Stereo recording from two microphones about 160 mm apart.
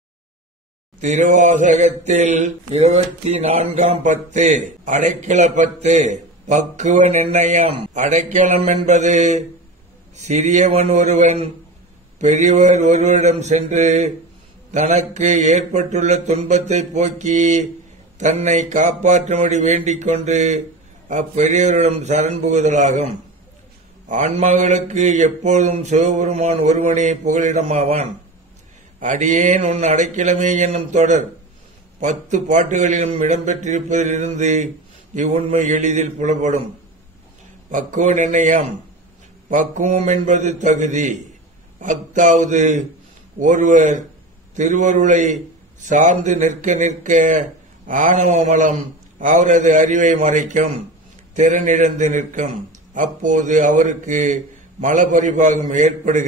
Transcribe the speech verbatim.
திருவாசகத்தில் இருபத்தி நான்காம் பத்து அடைக்கல பத்து பக்குவ நிர்ணயம். அடைக்கலம் என்பது சிறியவன் ஒருவன் பெரியவர் ஒருவரிடம் சென்று தனக்கு ஏற்பட்டுள்ள துன்பத்தை போக்கி தன்னை காப்பாற்றும்படி வேண்டிக் கொண்டு அப்பெரியவரிடம் சரண் புகுதலாகும். ஆன்மாக்களுக்கு எப்போதும் சிவபெருமான் ஒருவனே புகலிடமாவான். அடியேன் உன் அடைக்கலமே என்னும் தொடர் பத்து பாட்டுகளிலும் இடம்பெற்றிருப்பதிலிருந்து இவ்வுண்மை எளிதில் புலப்படும். பக்குவ நிர்ணயம். பக்குவம் என்பது தகுதி. அதாவது ஒருவர் திருவருளை சார்ந்து நிற்க நிற்க ஆணவமலம் அவரது அறிவை மறைக்கும், திறனிழந்து நிற்கும். அப்போது அவருக்கு மலபரிபாகம் ஏற்படுகிறது.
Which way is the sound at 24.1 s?
50° right (ahead or behind).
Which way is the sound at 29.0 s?
55° right (ahead or behind).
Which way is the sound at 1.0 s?
50° right (ahead or behind).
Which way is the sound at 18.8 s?
45° right (ahead or behind).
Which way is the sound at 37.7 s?
50° right (ahead or behind).